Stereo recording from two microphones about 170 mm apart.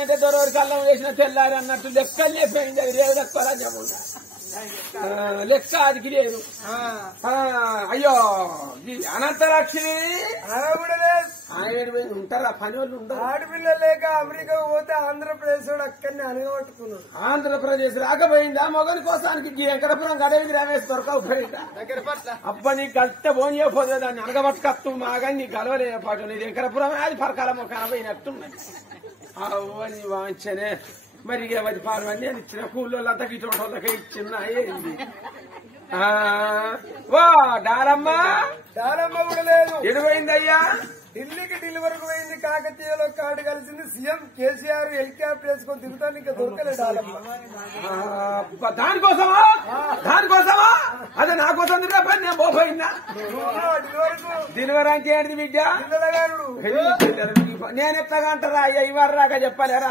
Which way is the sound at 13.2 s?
10° right (ahead or behind).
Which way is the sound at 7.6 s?
20° right (ahead or behind).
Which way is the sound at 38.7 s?
10° right (ahead or behind).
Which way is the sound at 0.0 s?
30° right (ahead or behind).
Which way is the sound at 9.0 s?
10° left (ahead or behind).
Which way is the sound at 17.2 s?
25° left (ahead or behind).